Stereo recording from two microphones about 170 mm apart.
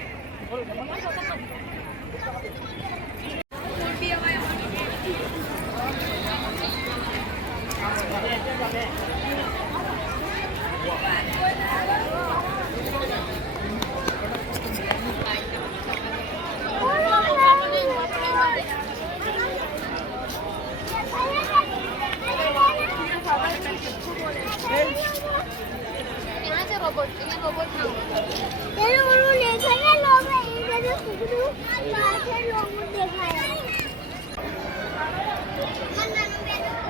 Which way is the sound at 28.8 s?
30° left (ahead or behind).